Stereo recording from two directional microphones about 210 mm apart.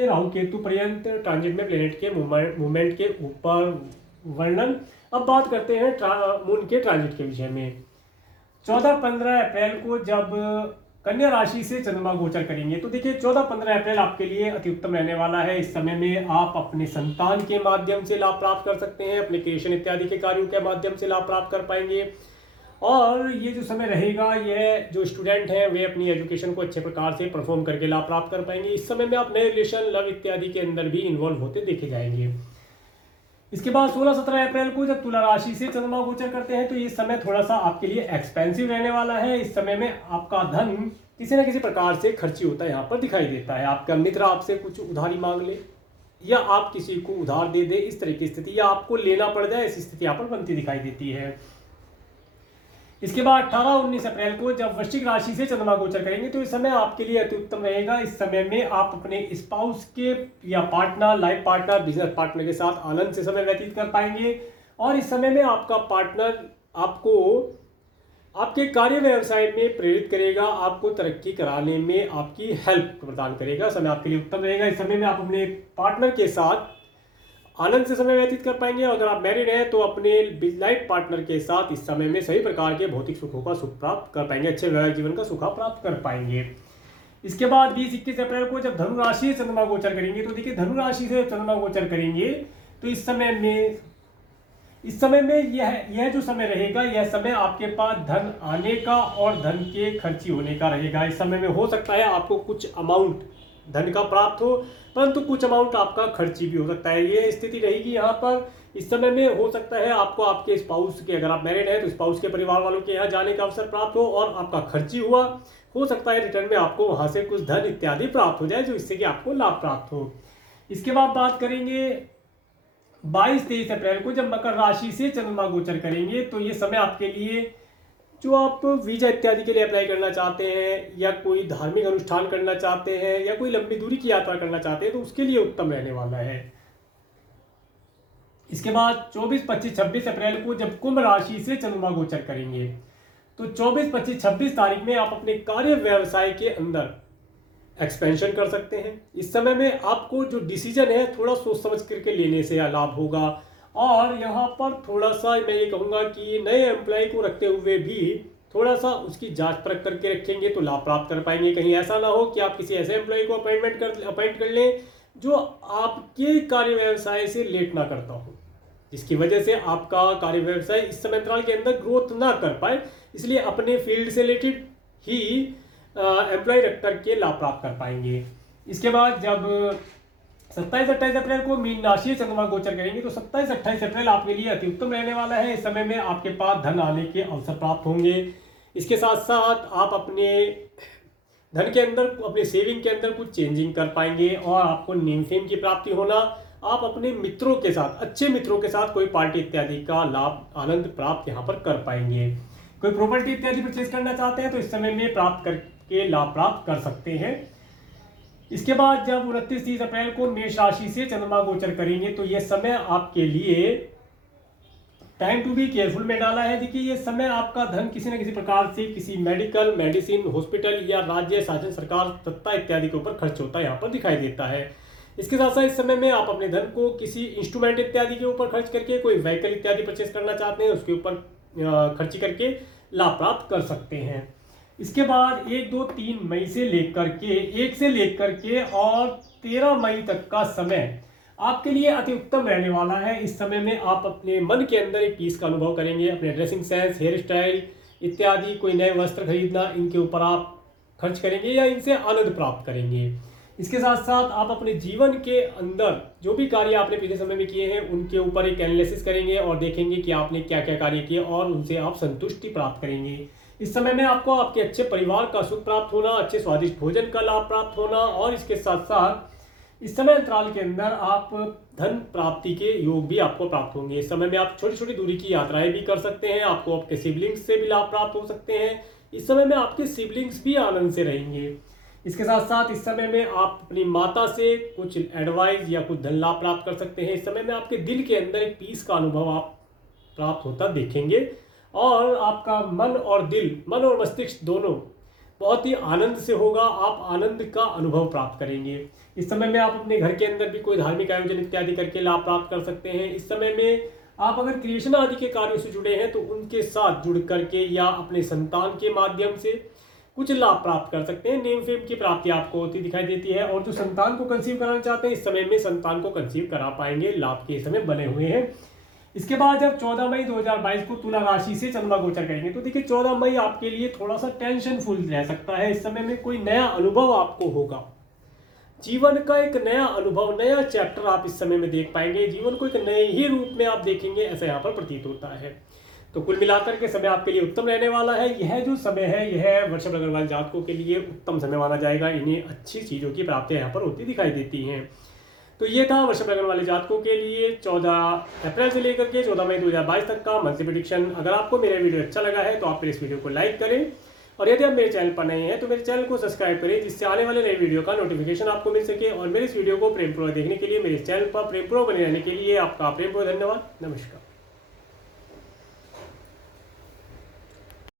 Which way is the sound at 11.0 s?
10° left (ahead or behind).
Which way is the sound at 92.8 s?
10° left (ahead or behind).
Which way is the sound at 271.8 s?
25° left (ahead or behind).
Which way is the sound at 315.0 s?
25° left (ahead or behind).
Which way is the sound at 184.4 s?
10° left (ahead or behind).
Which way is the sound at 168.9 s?
20° left (ahead or behind).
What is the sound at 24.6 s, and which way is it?
Speech, 25° left (ahead or behind).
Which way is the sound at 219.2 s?
20° left (ahead or behind).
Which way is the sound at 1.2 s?
25° left (ahead or behind).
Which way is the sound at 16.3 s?
10° left (ahead or behind).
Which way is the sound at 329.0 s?
20° left (ahead or behind).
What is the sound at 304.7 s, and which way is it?
Speech, 25° left (ahead or behind).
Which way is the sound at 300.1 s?
25° left (ahead or behind).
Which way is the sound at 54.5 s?
10° left (ahead or behind).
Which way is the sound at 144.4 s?
10° left (ahead or behind).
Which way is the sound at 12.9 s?
15° left (ahead or behind).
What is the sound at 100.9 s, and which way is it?
Speech, 15° left (ahead or behind).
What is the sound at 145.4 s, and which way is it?
Speech, 20° left (ahead or behind).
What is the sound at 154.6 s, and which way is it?
Speech, 20° left (ahead or behind).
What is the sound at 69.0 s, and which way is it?
Speech, 20° left (ahead or behind).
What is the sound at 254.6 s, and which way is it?
Speech, 25° left (ahead or behind).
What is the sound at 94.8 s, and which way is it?
Speech, 10° left (ahead or behind).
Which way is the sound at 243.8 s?
25° left (ahead or behind).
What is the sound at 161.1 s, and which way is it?
Speech, 20° left (ahead or behind).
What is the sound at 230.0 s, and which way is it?
Speech, 20° left (ahead or behind).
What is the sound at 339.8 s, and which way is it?
Speech, 30° left (ahead or behind).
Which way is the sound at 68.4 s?
20° left (ahead or behind).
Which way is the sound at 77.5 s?
20° left (ahead or behind).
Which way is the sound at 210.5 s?
10° left (ahead or behind).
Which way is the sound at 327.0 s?
15° left (ahead or behind).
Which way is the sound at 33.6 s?
10° left (ahead or behind).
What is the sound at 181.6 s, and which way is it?
Speech, 10° left (ahead or behind).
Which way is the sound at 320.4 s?
10° left (ahead or behind).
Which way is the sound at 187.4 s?
20° left (ahead or behind).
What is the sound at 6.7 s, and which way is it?
A man's voice, 25° left (ahead or behind).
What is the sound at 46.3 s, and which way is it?
A man's voice, 20° left (ahead or behind).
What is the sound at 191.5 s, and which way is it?
Speech, 20° left (ahead or behind).